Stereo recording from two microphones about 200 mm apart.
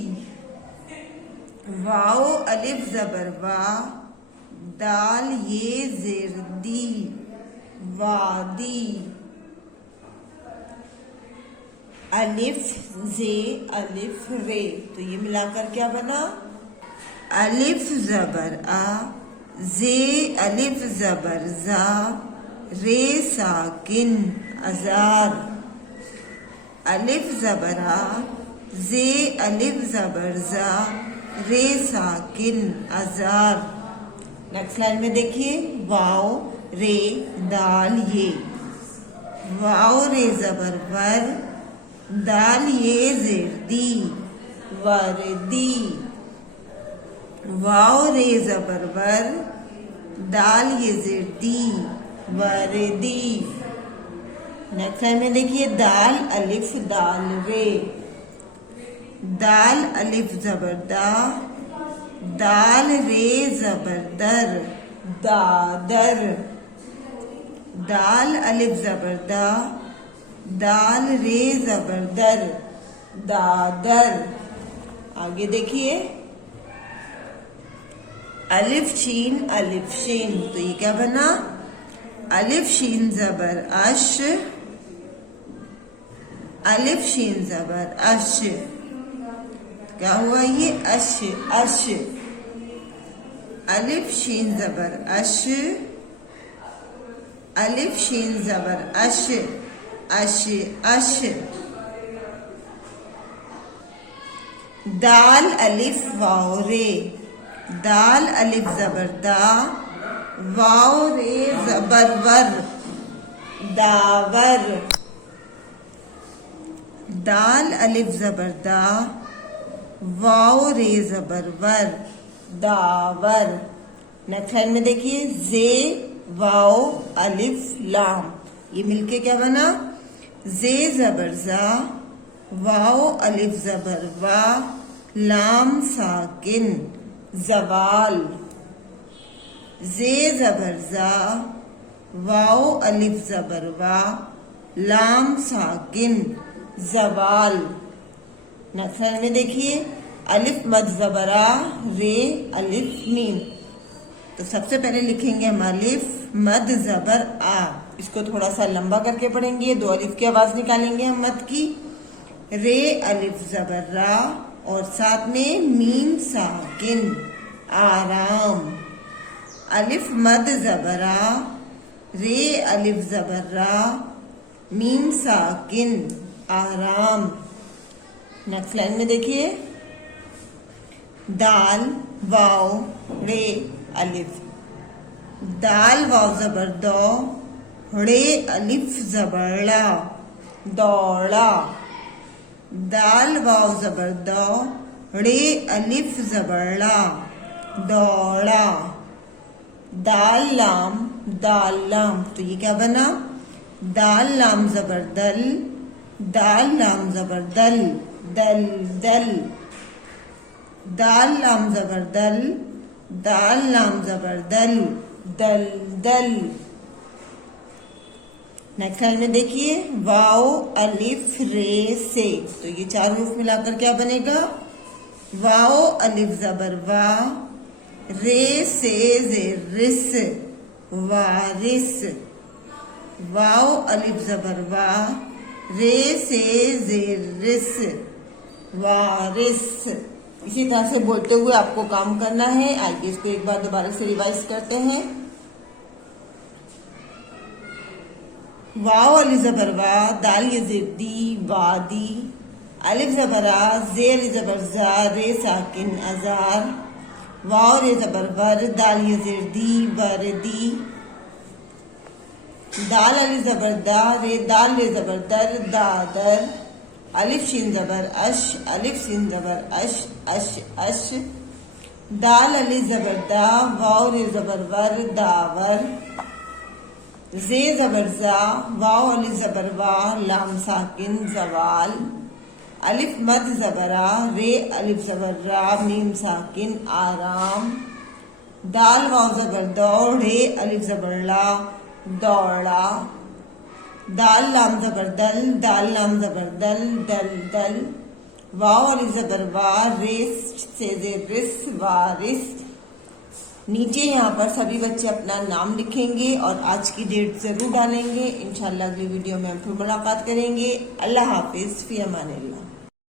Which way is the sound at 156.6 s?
45° right (ahead or behind).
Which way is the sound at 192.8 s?
40° right (ahead or behind).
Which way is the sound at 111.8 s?
45° right (ahead or behind).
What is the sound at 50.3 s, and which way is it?
A woman's voice, 45° right (ahead or behind).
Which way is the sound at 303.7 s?
30° right (ahead or behind).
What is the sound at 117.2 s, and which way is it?
A woman's voice, 50° right (ahead or behind).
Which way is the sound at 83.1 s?
50° right (ahead or behind).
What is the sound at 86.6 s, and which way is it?
A woman's voice, 45° right (ahead or behind).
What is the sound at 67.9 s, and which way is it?
A woman's voice, 45° right (ahead or behind).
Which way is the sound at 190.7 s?
30° right (ahead or behind).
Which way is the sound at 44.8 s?
30° right (ahead or behind).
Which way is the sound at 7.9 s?
35° right (ahead or behind).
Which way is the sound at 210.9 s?
40° right (ahead or behind).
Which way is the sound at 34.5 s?
30° right (ahead or behind).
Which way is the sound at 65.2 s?
30° right (ahead or behind).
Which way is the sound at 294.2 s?
30° right (ahead or behind).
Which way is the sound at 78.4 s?
40° right (ahead or behind).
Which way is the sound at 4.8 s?
45° right (ahead or behind).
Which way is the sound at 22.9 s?
45° right (ahead or behind).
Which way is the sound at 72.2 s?
30° right (ahead or behind).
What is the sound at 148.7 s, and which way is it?
A woman's voice, 30° right (ahead or behind).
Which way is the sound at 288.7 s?
30° right (ahead or behind).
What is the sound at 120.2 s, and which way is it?
A woman's voice, 50° right (ahead or behind).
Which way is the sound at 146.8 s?
30° right (ahead or behind).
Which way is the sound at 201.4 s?
30° right (ahead or behind).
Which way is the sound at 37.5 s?
35° right (ahead or behind).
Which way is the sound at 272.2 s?
30° right (ahead or behind).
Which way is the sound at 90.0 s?
50° right (ahead or behind).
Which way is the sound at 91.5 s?
30° right (ahead or behind).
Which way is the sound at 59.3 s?
45° right (ahead or behind).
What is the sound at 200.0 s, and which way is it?
Speech, 35° right (ahead or behind).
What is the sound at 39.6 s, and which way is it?
A woman's voice, 45° right (ahead or behind).